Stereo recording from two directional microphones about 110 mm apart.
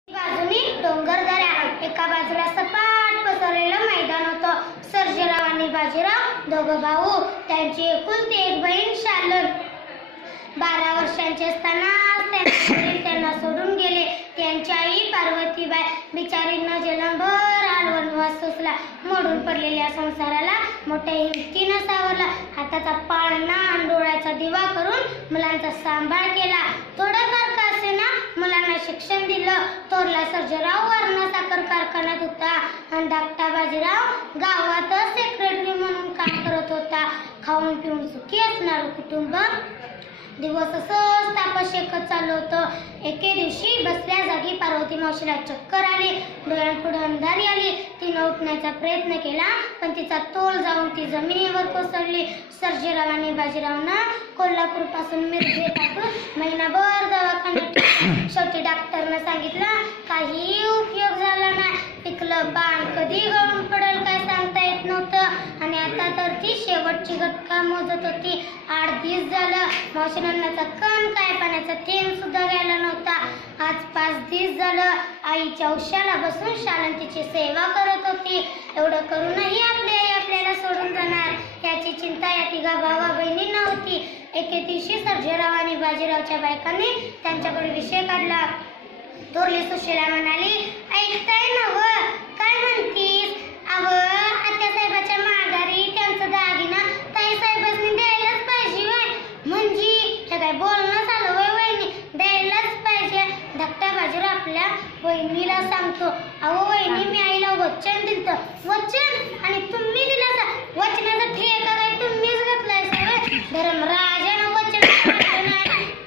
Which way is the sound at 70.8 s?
40° right (ahead or behind).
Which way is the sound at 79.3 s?
40° right (ahead or behind).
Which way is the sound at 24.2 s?
30° right (ahead or behind).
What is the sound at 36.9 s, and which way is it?
Child singing, 35° right (ahead or behind).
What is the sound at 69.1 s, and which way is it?
Child singing, 40° right (ahead or behind).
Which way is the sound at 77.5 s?
45° right (ahead or behind).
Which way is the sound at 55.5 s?
30° right (ahead or behind).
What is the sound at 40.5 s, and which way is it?
A woman's voice, 45° right (ahead or behind).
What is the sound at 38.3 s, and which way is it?
A woman's voice, 35° right (ahead or behind).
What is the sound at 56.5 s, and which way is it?
Speech, 40° right (ahead or behind).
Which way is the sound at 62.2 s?
35° right (ahead or behind).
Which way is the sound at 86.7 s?
25° right (ahead or behind).